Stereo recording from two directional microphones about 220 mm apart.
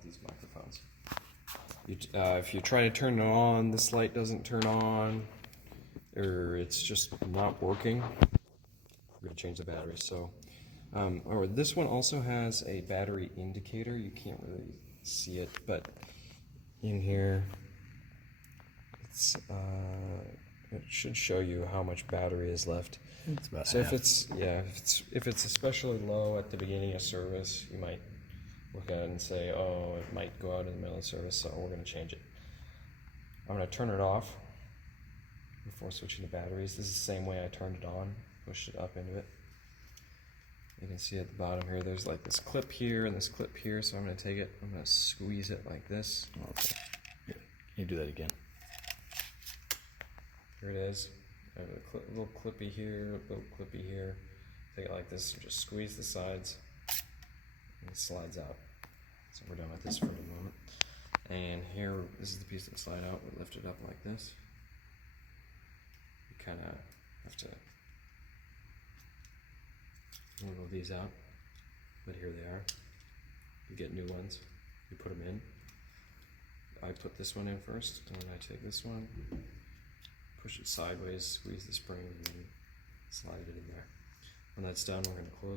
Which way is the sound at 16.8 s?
35° left (ahead or behind).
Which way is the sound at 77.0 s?
35° left (ahead or behind).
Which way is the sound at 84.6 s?
35° left (ahead or behind).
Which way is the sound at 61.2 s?
30° left (ahead or behind).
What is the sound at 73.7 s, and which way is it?
Speech, 35° left (ahead or behind).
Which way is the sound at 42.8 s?
35° left (ahead or behind).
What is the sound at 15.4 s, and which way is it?
Speech, 35° left (ahead or behind).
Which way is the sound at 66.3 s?
35° left (ahead or behind).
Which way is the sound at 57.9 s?
35° left (ahead or behind).